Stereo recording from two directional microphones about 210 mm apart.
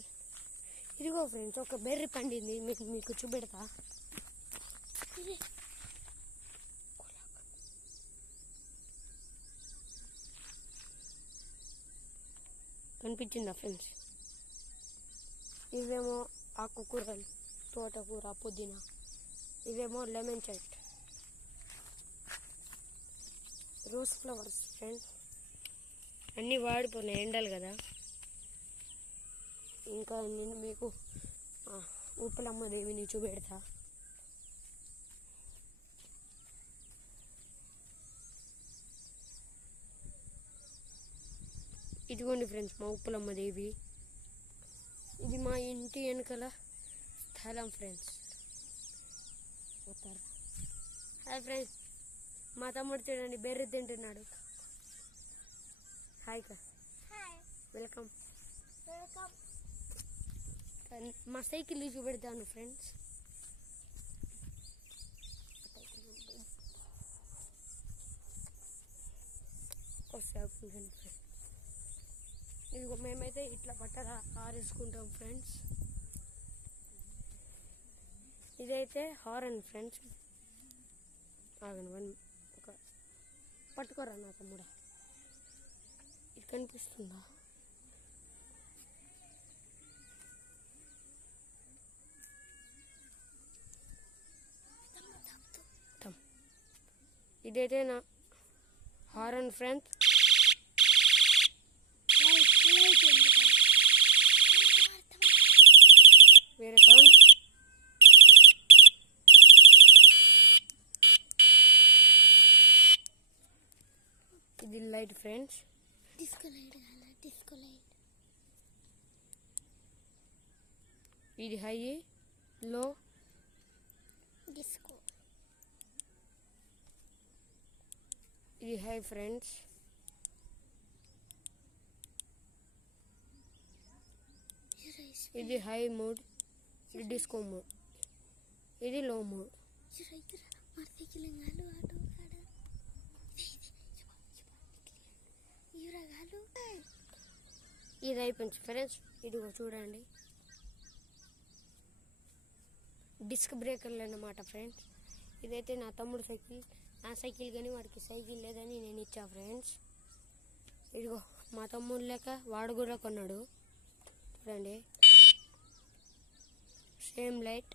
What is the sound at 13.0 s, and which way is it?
Speech, 5° left (ahead or behind).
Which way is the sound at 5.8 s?
Centre (ahead or behind).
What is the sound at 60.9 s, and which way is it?
Speech, 5° right (ahead or behind).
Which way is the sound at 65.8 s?
30° left (ahead or behind).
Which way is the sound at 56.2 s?
15° left (ahead or behind).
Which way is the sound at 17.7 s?
20° left (ahead or behind).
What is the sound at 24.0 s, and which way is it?
A woman's voice, 15° left (ahead or behind).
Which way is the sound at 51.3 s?
5° left (ahead or behind).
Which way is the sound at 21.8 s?
15° left (ahead or behind).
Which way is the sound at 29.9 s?
10° right (ahead or behind).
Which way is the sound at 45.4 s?
Centre (ahead or behind).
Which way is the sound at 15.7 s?
15° left (ahead or behind).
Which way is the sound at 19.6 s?
5° left (ahead or behind).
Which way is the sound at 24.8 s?
10° right (ahead or behind).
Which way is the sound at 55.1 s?
10° right (ahead or behind).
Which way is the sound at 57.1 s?
5° left (ahead or behind).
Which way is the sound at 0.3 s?
Centre (ahead or behind).